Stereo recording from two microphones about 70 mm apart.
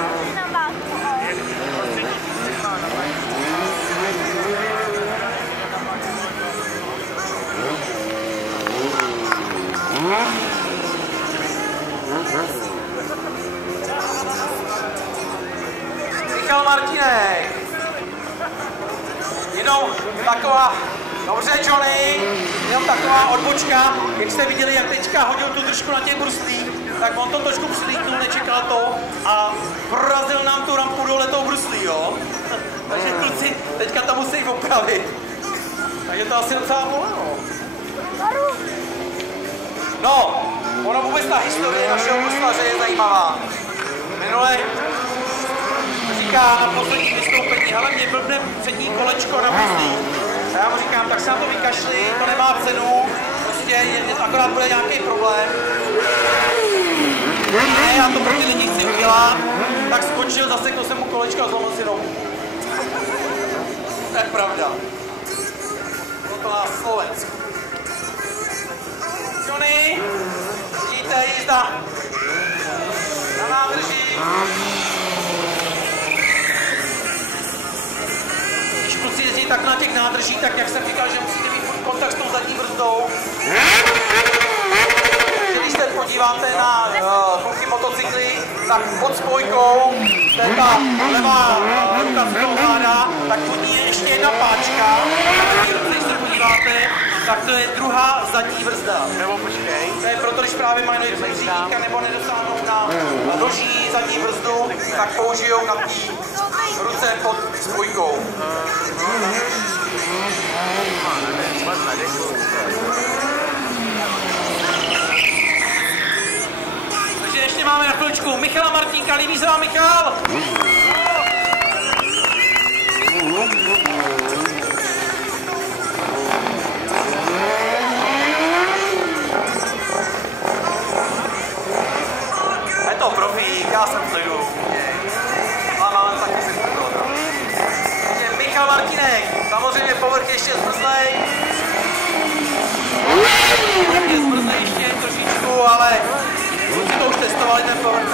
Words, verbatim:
Michal Martínek. Jenom taková, dobře Johnny, jenom taková odbočka, jak jste viděli, jak teďka hodil tu držku na těch bruslích, tak on to trošku přilítnul, nečekal to a prorazil nám tu rampu dole tou bruslí, jo. Takže kluci teďka to musí opravit. Takže to asi docela bolelo. No, ono vůbec ta historie našeho bruslaře je zajímavá. Minule říká na posledním vystoupení, hele, mě blbne přední kolečko na bruslí. A já mu říkám, tak se na to vykašli, to nemá cenu, prostě je, akorát bude nějaký problém. Ne, já to pro ty lidi chci udělat, tak skočil, zasekl jsem mu kolečko a zlomil si nohu. To je pravda. Bylo to na Slovensku. Johnny, vidíte, jízda na nádrží. Když kluci jezdí tak na těch nádržích, tak jak jsem říkal, že musíte mít kontakt s tou zadní brzdou. Když se podíváte na uh, kluky motocykly, tak pod spojkou, to je ta levá uh, ruka z toho záda, tak pod ní je ještě jedna páčka. Když se podíváte, tak to je druhá zadní brzda. Nebo počkej. To je proto, když právě mají řídíka nebo nedosáhnou na noží zadní brzdu, tak použijou na tý ruce pod spojkou. Takže ještě máme na chviličku Michala Martínka, líbí se vám Michal? Je to profík, já jsem sledu. A máme taky si to. Takže Michal Martínek, samozřejmě povrch ještě zmrzlej. Je zmrzlej ještě trošičku, ale kluci to už testovali ten povrch.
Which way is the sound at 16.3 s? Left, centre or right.
Right.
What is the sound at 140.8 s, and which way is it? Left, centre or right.
Music, right.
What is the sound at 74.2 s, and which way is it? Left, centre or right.
Vehicle, centre.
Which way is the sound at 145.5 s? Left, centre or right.
Right.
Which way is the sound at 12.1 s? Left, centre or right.
Right.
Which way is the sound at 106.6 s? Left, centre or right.
Right.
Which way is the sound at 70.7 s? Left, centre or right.
Right.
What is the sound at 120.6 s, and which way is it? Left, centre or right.
Run, left.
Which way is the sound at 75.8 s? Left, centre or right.
Right.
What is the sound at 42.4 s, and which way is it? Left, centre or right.
A man's voice, right.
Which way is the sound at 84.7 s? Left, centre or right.
Centre.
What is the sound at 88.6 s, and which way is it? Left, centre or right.
Speech, right.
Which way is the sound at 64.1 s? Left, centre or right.
Right.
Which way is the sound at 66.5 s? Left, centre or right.
Right.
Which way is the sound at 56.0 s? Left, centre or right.
Left.